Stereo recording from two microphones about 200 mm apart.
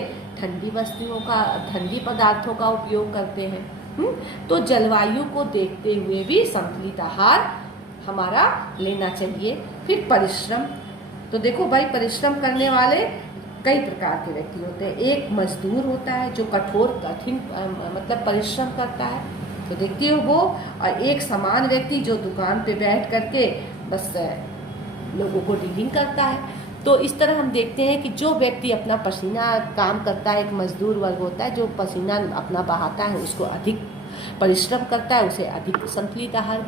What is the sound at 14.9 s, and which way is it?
A woman's voice, 25° left (ahead or behind).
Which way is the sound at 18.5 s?
25° left (ahead or behind).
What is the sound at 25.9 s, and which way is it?
A woman's voice, 30° left (ahead or behind).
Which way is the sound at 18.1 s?
25° left (ahead or behind).